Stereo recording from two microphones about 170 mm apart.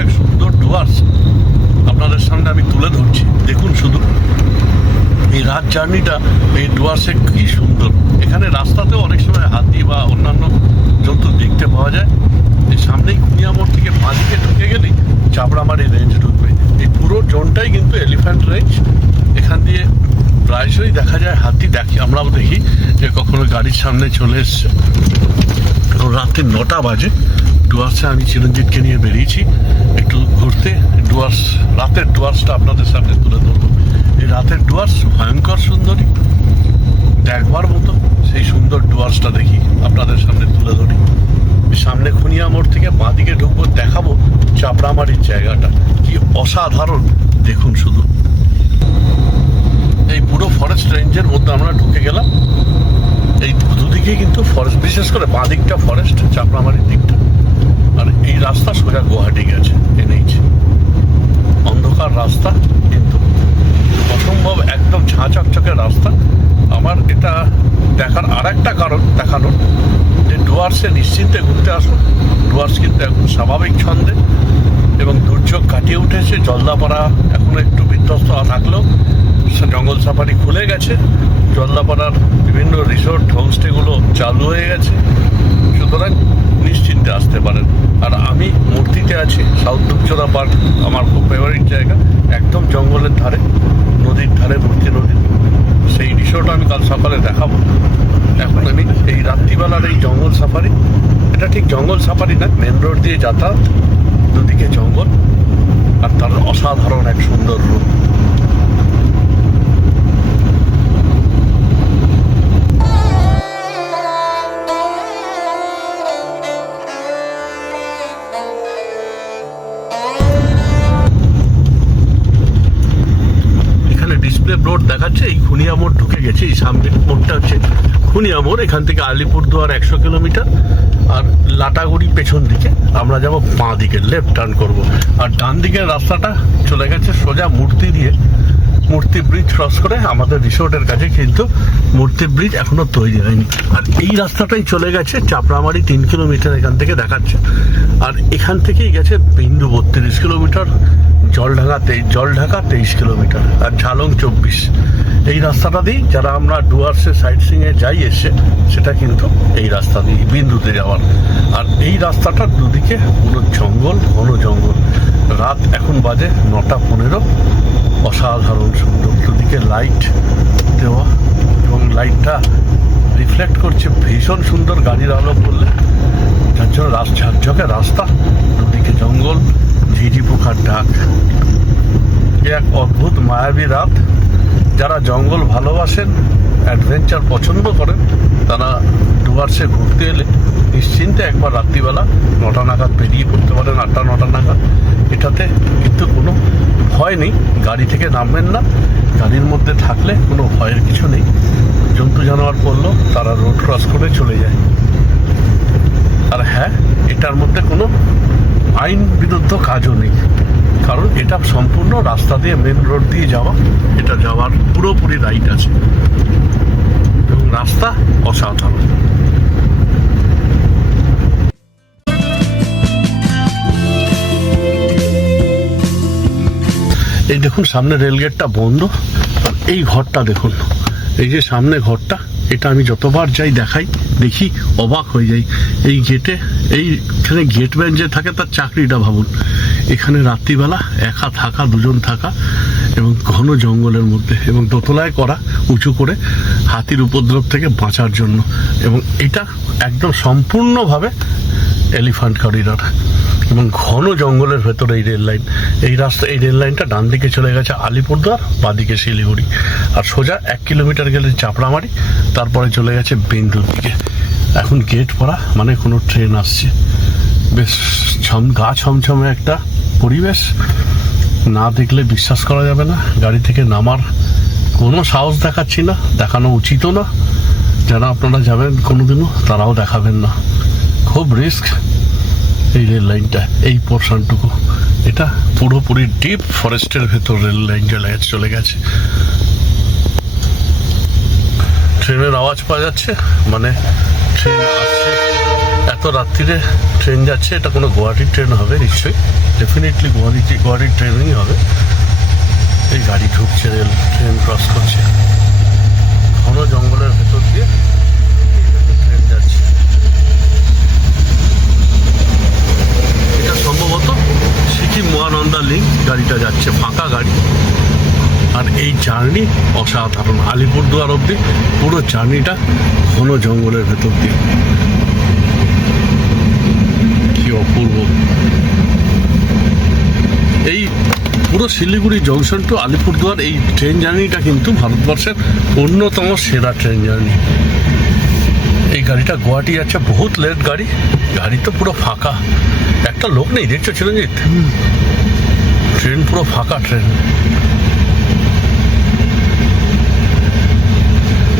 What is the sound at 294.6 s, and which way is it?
Train, 85° left.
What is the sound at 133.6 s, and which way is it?
Speech, 15° left (ahead or behind).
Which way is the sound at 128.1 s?
15° left (ahead or behind).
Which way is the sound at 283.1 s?
5° left (ahead or behind).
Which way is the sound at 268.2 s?
5° left (ahead or behind).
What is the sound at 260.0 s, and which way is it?
Speech, 10° left (ahead or behind).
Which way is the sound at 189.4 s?
20° left (ahead or behind).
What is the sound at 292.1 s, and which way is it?
Speech, 10° left (ahead or behind).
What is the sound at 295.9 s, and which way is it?
Speech, 15° left (ahead or behind).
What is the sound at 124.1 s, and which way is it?
Speech, 15° left (ahead or behind).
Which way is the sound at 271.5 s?
5° left (ahead or behind).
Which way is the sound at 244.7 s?
5° left (ahead or behind).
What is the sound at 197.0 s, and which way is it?
Speech, 15° left (ahead or behind).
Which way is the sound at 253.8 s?
10° left (ahead or behind).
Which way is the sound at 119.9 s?
Centre (ahead or behind).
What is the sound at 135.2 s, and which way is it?
Speech, 10° left (ahead or behind).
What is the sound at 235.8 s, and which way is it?
Speech, centre (ahead or behind).